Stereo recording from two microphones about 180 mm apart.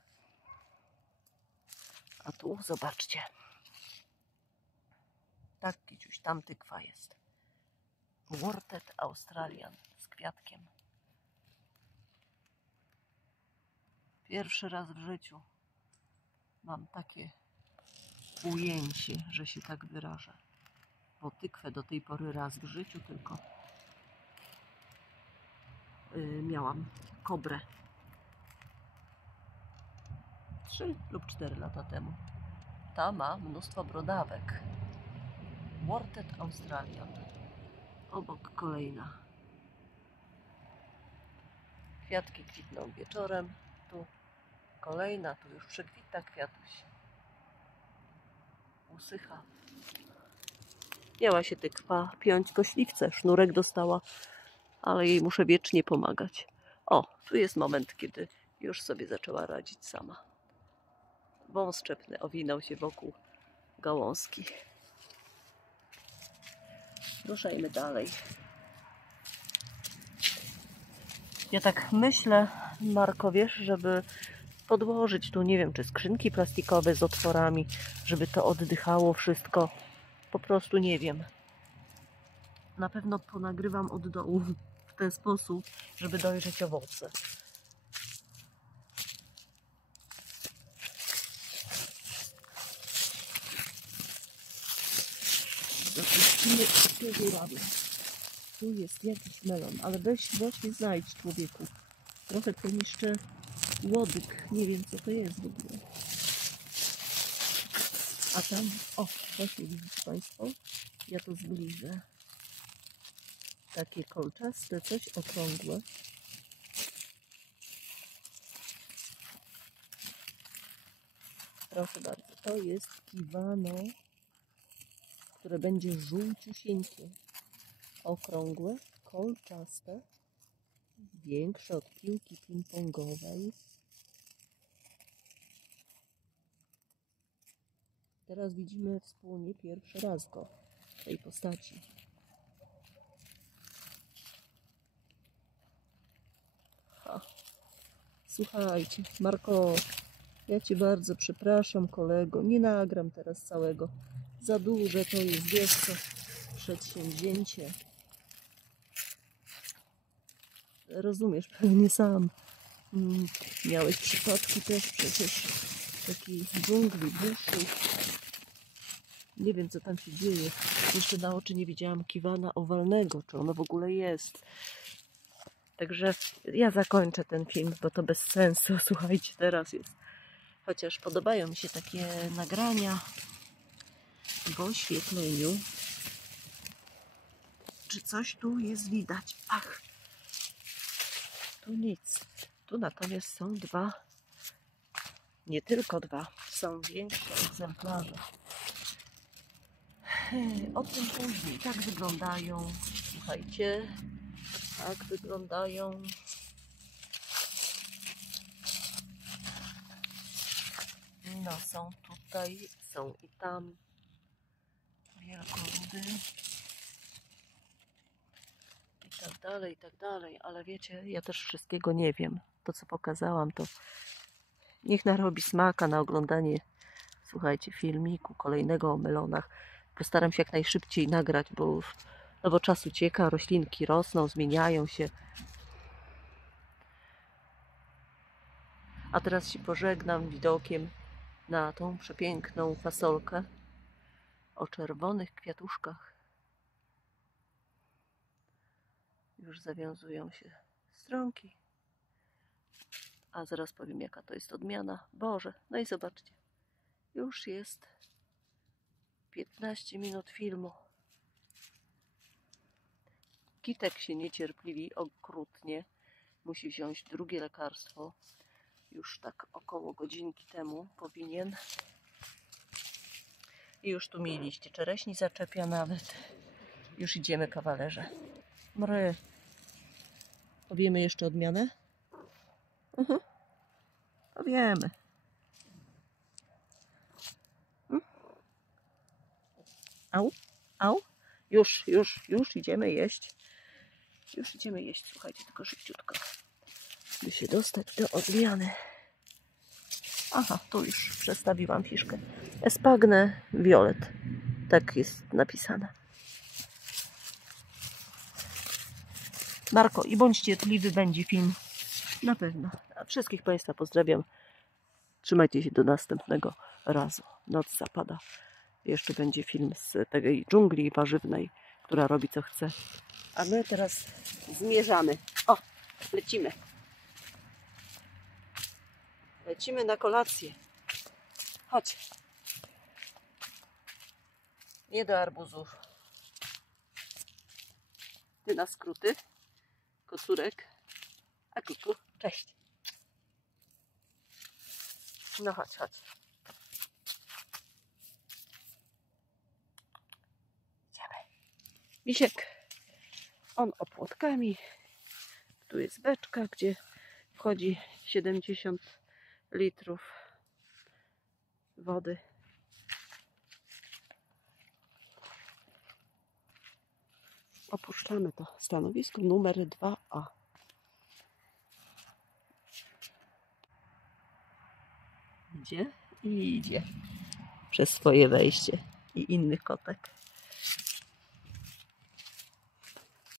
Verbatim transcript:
A tu zobaczcie. Tak, Kiciuś, tam tykwa jest. Wortet Australian z kwiatkiem. Pierwszy raz w życiu mam takie ujęcie, że się tak wyrażę. Bo tykwę do tej pory raz w życiu tylko yy, miałam kobrę. Trzy lub cztery lata temu. Ta ma mnóstwo brodawek. Wortet Australian. Obok kolejna. Kwiatki kwitną wieczorem. Tu kolejna, tu już przekwita kwiatuś. Usycha. Miała się tykwa piąć kośliwce. Sznurek dostała, ale jej muszę wiecznie pomagać. O, tu jest moment, kiedy już sobie zaczęła radzić sama. Wąs czepny owinął się wokół gałązki. Ruszajmy dalej. Ja tak myślę, Marko, wiesz, żeby podłożyć tu, nie wiem, czy skrzynki plastikowe z otworami, żeby to oddychało wszystko. Po prostu nie wiem. Na pewno ponagrywam od dołu w ten sposób, żeby dojrzeć owoce. Tu jest jakiś melon, ale weź właśnie znajdź, człowieku. Trochę to niszczy łodyg. Nie wiem, co to jest w ogóle. A tam, o, właśnie widzicie Państwo, ja to zbliżę. Takie kolczaste, coś okrągłe. Proszę bardzo, to jest kiwano, które będzie żółciusieńkie, okrągłe, kolczaste, większe od piłki ping-pongowej. Teraz widzimy wspólnie pierwszy raz go w tej postaci. Ha. Słuchajcie, Marko, ja Cię bardzo przepraszam, kolego, nie nagram teraz całego. Za duże to jest, wiesz co, przedsięwzięcie. Rozumiesz pewnie sam. Mm, miałeś przypadki też przecież takiej dżungli, buszy. Nie wiem, co tam się dzieje. Jeszcze na oczy nie widziałam kiwana owalnego, czy ono w ogóle jest. Także ja zakończę ten film, bo to bez sensu. Słuchajcie, teraz jest. Chociaż podobają mi się takie nagrania w oświetleniu. Czy coś tu jest widać? Ach, tu nic. Tu natomiast są dwa, nie tylko dwa, są większe egzemplarze. O tym później. Tak wyglądają. Słuchajcie, tak wyglądają. No, są tutaj, są i tam wielkorudy i tak dalej, i tak dalej, ale wiecie, ja też wszystkiego nie wiem. To, co pokazałam, to niech narobi smaka na oglądanie, słuchajcie, filmiku kolejnego o melonach. Postaram się jak najszybciej nagrać, bo, no bo czas ucieka, roślinki rosną, zmieniają się. A teraz się pożegnam widokiem na tą przepiękną fasolkę o czerwonych kwiatuszkach. Już zawiązują się stronki. A zaraz powiem, jaka to jest odmiana. Boże, no i zobaczcie. Już jest piętnaście minut filmu. Kitek się niecierpliwi okrutnie. Musi wziąć drugie lekarstwo. Już tak około godzinki temu powinien. I już tu mi liście czereśni zaczepia nawet. Już idziemy, kawalerze. Mry. Powiemy jeszcze odmianę? Mhm. Powiemy. Hmm? Au, au. Już, już, już idziemy jeść. Już idziemy jeść, słuchajcie, tylko szybciutko. By się dostać do odmiany. Aha, tu już przestawiłam fiszkę. Espagne Violet. Tak jest napisane. Marko, i bądź cierpliwy, będzie film. Na pewno. A wszystkich Państwa pozdrawiam. Trzymajcie się do następnego razu. Noc zapada. Jeszcze będzie film z tej dżungli warzywnej, która robi co chce. A my teraz zmierzamy. O, lecimy. Lecimy na kolację. Chodź. Nie do arbuzów. Ty na skróty. Kocurek. A kuku. Cześć. No chodź, chodź. Idziemy. Misiek. On opłotkami. Tu jest beczka, gdzie wchodzi siedemdziesiąt litrów wody. Opuszczamy to stanowisko numer dwa A. Idzie i idzie przez swoje wejście i inny kotek.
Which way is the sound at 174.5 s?
5° left (ahead or behind).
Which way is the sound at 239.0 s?
Centre (ahead or behind).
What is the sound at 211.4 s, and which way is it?
Speech, 10° left (ahead or behind).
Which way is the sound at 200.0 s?
20° right (ahead or behind).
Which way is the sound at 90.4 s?
10° left (ahead or behind).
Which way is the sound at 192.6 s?
Centre (ahead or behind).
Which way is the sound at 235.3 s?
15° right (ahead or behind).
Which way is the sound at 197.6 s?
15° right (ahead or behind).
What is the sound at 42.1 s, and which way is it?
Speech, 5° left (ahead or behind).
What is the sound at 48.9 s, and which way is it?
Speech, 10° right (ahead or behind).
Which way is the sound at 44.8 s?
5° right (ahead or behind).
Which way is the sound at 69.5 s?
20° left (ahead or behind).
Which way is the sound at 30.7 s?
10° left (ahead or behind).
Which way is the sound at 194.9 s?
5° right (ahead or behind).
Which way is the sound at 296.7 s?
25° left (ahead or behind).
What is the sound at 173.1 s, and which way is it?
Speech, 20° right (ahead or behind).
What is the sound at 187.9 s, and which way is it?
Speech, centre (ahead or behind).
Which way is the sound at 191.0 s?
40° left (ahead or behind).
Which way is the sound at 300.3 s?
20° left (ahead or behind).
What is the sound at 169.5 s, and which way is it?
Speech, 15° right (ahead or behind).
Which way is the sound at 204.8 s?
10° left (ahead or behind).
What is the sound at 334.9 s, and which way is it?
Speech, 15° left (ahead or behind).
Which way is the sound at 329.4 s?
Centre (ahead or behind).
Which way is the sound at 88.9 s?
30° left (ahead or behind).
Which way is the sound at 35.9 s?
Centre (ahead or behind).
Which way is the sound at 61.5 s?
Centre (ahead or behind).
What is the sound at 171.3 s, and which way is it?
Speech, 35° right (ahead or behind).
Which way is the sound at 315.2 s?
5° left (ahead or behind).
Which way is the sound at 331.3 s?
15° left (ahead or behind).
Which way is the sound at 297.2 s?
20° left (ahead or behind).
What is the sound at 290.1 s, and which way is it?
Frying, 10° right (ahead or behind).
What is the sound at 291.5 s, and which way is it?
Speech, 10° right (ahead or behind).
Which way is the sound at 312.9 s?
5° left (ahead or behind).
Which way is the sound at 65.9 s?
10° right (ahead or behind).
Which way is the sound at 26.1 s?
15° left (ahead or behind).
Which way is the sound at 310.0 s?
Centre (ahead or behind).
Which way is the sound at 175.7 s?
5° left (ahead or behind).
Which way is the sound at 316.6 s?
15° left (ahead or behind).